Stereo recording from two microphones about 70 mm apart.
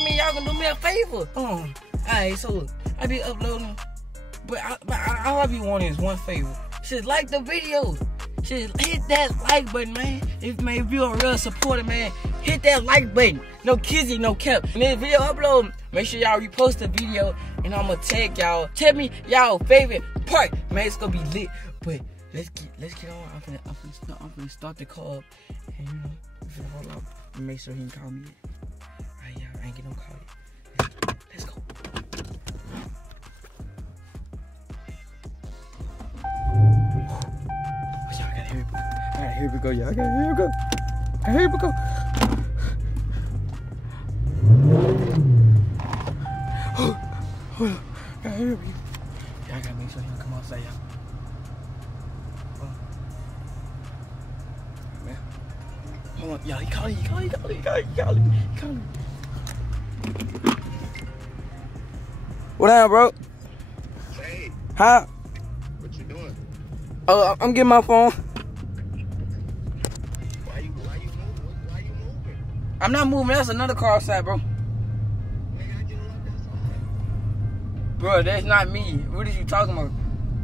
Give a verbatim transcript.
mean, y'all gonna do me a favor. Um, alright, so I be uploading, but I, but I, all I be wanting is one favor. Just like the videos. Just hit that like button, man. If man, if you're a real supporter, man, hit that like button. No kizzy, no cap. When this video upload, make sure y'all repost the video, and I'm gonna tag y'all. Tell me y'all favorite part, man. It's gonna be lit. But let's get let's get on. I'm finna I'm finna start, I'm finna start the call up, and you know, I'm finna hold up and make sure he can call me yet. Alright, y'all, I ain't get no call yet. Let's go. Alright, here we go, y'all. Okay, here we go. Here we go. Hold on. Alright, here we go. Y'all gotta make sure he don't come outside, y'all. Man. Hold on, y'all. He calling, he calling, he calling, he calling, he calling, he calling. What up, bro? Hey. Huh? What you doing? Oh, I'm getting my phone. I'm not moving. That's another car outside, bro. Bro, that's not me. What are you talking about?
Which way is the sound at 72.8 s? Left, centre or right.
Right.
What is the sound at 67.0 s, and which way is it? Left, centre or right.
Speech, left.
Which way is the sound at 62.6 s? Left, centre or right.
Left.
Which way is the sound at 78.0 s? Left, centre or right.
Centre.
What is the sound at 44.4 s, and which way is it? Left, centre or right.
Car, centre.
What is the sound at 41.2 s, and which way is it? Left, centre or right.
Speech, centre.